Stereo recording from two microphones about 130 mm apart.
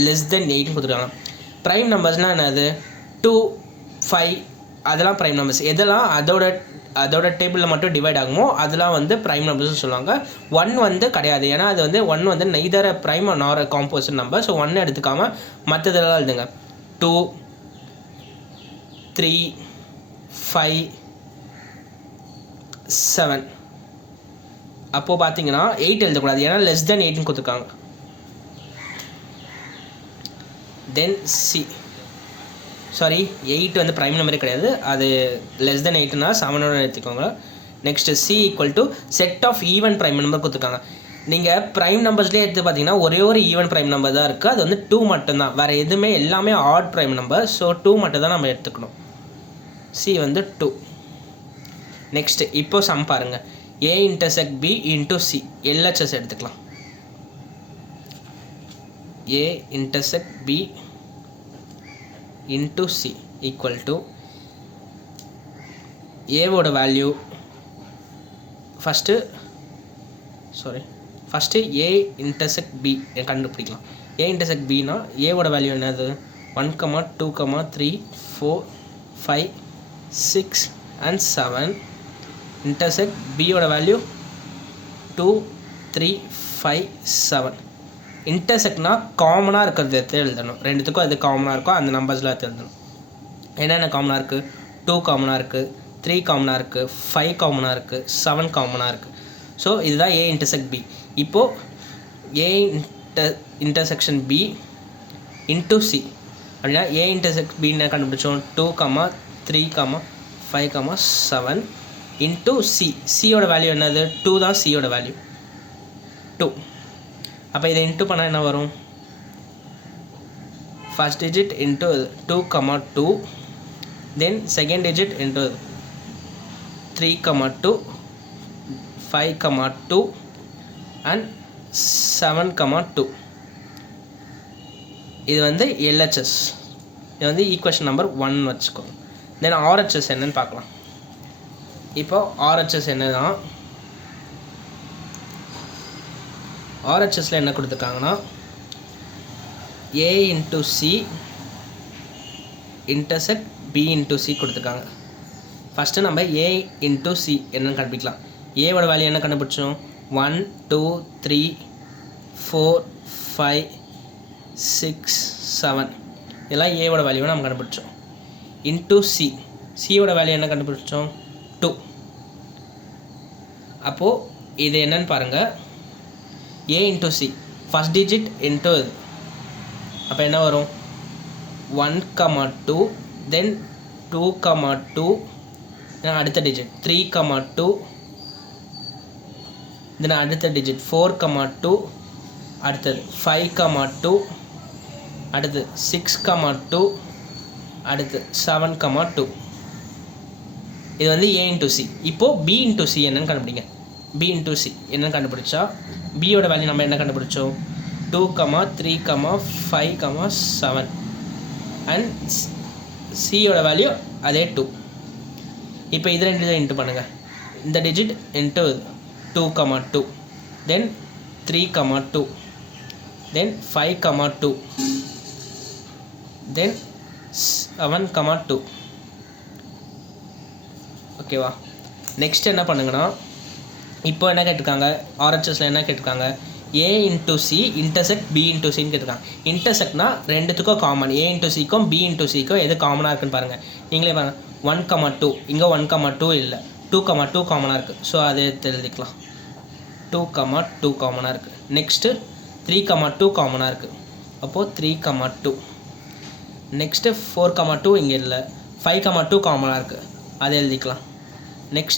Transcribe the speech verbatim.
Less than எயிட்னு கொடுத்துருக்காங்க. Prime நம்பர்ஸ்னால் என்னது? Two five அதெல்லாம் ப்ரைம் நம்பர்ஸ். எதெல்லாம் அதோட அதோட டேபிளில் மட்டும் டிவைட் ஆகுமோ அதெல்லாம் வந்து ப்ரைம் நம்பர்ஸ்னு சொல்லுவாங்க. ஒன் வந்து கிடையாது, ஏன்னா அது வந்து ஒன் வந்து நெய்தர் ப்ரைம் நார் காம்போசிட் நம்பர். ஸோ ஒன்று எடுத்துக்காமல் மற்றதெல்லாம் எழுதுங்க. Two three five seven. அப்போது பார்த்தீங்கன்னா எயிட் எழுதக்கூடாது, ஏன்னா லெஸ் தென் எயிட்னு கொடுத்துருக்காங்க. தென் சி சாரி எயிட் வந்து ப்ரைம் நம்பரே கிடையாது, அது லெஸ் தென் எயிட்னா செவனோட எடுத்துக்கோங்க. Next C equal to set of even prime number கொடுத்துருக்காங்க. நீங்கள் ப்ரைம் நம்பர்ஸ்லேயே எடுத்து பார்த்தீங்கன்னா ஒரே ஒரு ஈவன் ப்ரைம் நம்பர் தான் இருக்குது, அது வந்து டூ மட்டும்தான். வேறு எதுவுமே எல்லாமே odd prime number. So two மட்டும் தான் நம்ம எடுத்துக்கணும். சி வந்து டூ. நெக்ஸ்ட்டு இப்போ சம் பாருங்கள். ஏ intersect B into C LHS எடுத்துக்கலாம். ஏ intersect B into C equal to ஏவோட value first sorry first A intersect B கண்டுபிடிக்கலாம். ஏ இன்டர்செக்ட் பின்னா ஏவோட வேல்யூ என்னது? One comma two comma three four five six and seven. Intersect பியோட value two three five seven. இன்டர்செக்ட்னா காமனாக இருக்கிறது எடுத்து எழுதணும். ரெண்டுத்துக்கும் அது காமனாக இருக்கும், அந்த நம்பர்ஸில் எடுத்து எழுதணும். என்னென்ன காமனாக இருக்குது? டூ காமனாக இருக்குது, த்ரீ காமனாக இருக்குது, ஃபைவ் காமனாக இருக்குது, செவன் காமனாக இருக்குது. ஸோ இதுதான் ஏ இன்டர்செக்ட் பி. இப்போது ஏ inter intersection B into C அப்படின்னா ஏ இன்டர்செக்ட் பின்னு கண்டுபிடிச்சோம். Two gamma three gamma five gamma seven into C. சியோட வேல்யூ என்னது? டூ தான் சியோட வேல்யூ, டூ. அப்போ இதை இன்ட்டு பண்ணால் என்ன வரும்? First digit into two comma two, then second digit into three comma two, five comma two and seven comma two. இது வந்து எல்ஹெச்எஸ். இது வந்து ஈக்குவேஷன் நம்பர் ஒன் வச்சுக்கோங்க. தென் ஆர்ஹெச்எஸ் என்னன்னு பார்க்கலாம். இப்போ ஆர்ஹெச்எஸ் என்னன்னா ஆர்ஹெச்எஸில் என்ன கொடுத்துருக்காங்கன்னா A into C intersect B into C கொடுத்துருக்காங்க. ஃபஸ்ட்டு நம்ம ஏ இன்ட்டு சி என்னென்னு கண்டுபிடிக்கலாம். ஏவோட வேல்யூ என்ன கண்டுபிடிச்சோம்? One two three four five six seven இதெல்லாம் ஏவோட வேல்யூவை நம்ம கண்டுபிடிச்சோம். Into C. சியோட வேல்யூ என்ன கண்டுபிடிச்சோம்? டூ. அப்போது இது என்னன்னு பாருங்கள். A into C first digit into இது. அப்போ என்ன வரும்? ஒன் கமா டூ, தென் டூ கமா டூ, அடுத்த டிஜிட் த்ரீ கமா டூ, தென் அடுத்த டிஜிட் ஃபோர் கமா டூ, அடுத்தது ஃபைவ் கமா டூ, அடுத்து சிக்ஸ் கமா டூ, அடுத்து செவன் கமா டூ. இது வந்து ஏ இன்ட்டு சி. இப்போது பி இன்ட்டு சி என்னன்னு கண்டுபிடிங்க. பி இன்ட்டு சி என்னன்னு கண்டுபிடிச்சா பியோட வேல்யூ நம்ம என்ன கண்டுபிடிச்சோம்? Two comma three comma five comma seven and சியோட வேல்யூ அதே டூ. இப்போ இது ரெண்டு இதை இன்ட்டு பண்ணுங்கள். இந்த digit into two comma two, தென் த்ரீ கமா டூ, தென் ஃபைவ் கமா டூ, தென் செவன் கமா டூ. ஓகேவா? நெக்ஸ்ட் என்ன பண்ணுங்கன்னா இப்போ என்ன கேட்டிருக்காங்க? ஆர்ஹெச்எஸில் என்ன கேட்டிருக்காங்க? A into C intersect B into சின்னு கேட்டிருக்காங்க. இன்டர்செக்ட்னா ரெண்டுத்துக்கும் காமன். ஏ இன்ட்டு சிக்கும் பி இன்ட்டு சிக்கும் எது காமனாக இருக்குன்னு பாருங்கள். நீங்களே பாருங்கள். ஒன் கமா டூ இங்கே ஒன் கமா டூ இல்லை, டூ கமா டூ காமனாக இருக்குது. ஸோ அதை எழுதிக்கலாம். டூ கமா டூ காமனாக இருக்குது. நெக்ஸ்ட்டு த்ரீ கமா டூ காமனாக இருக்குது. அப்போது three comma two. Next four comma two இங்கே இல்லை, ஃபைவ் கமா டூ காமனாக இருக்குது, அதை எழுதிக்கலாம். நெக்ஸ்ட்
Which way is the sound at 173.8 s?
45° left (ahead or behind).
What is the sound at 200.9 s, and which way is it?
Speech, 30° left (ahead or behind).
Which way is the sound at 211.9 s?
35° left (ahead or behind).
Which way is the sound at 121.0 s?
20° left (ahead or behind).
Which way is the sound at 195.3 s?
30° left (ahead or behind).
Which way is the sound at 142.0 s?
30° left (ahead or behind).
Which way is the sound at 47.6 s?
25° left (ahead or behind).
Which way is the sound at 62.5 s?
25° left (ahead or behind).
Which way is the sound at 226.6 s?
30° left (ahead or behind).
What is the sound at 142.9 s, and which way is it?
Speech, 30° left (ahead or behind).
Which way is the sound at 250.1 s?
35° left (ahead or behind).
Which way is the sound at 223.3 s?
35° left (ahead or behind).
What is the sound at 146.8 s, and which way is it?
Speech, 35° left (ahead or behind).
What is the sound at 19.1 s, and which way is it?
Speech, 25° left (ahead or behind).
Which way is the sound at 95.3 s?
25° left (ahead or behind).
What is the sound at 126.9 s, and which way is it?
Speech, 20° left (ahead or behind).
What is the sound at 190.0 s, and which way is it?
Speech, 35° left (ahead or behind).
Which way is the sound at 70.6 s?
25° left (ahead or behind).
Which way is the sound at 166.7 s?
30° left (ahead or behind).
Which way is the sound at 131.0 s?
20° left (ahead or behind).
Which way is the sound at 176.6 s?
35° left (ahead or behind).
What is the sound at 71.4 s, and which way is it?
Speech, 25° left (ahead or behind).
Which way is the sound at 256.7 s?
30° left (ahead or behind).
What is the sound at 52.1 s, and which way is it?
Speech, 25° left (ahead or behind).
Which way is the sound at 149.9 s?
30° left (ahead or behind).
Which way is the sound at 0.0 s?
25° left (ahead or behind).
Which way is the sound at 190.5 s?
30° left (ahead or behind).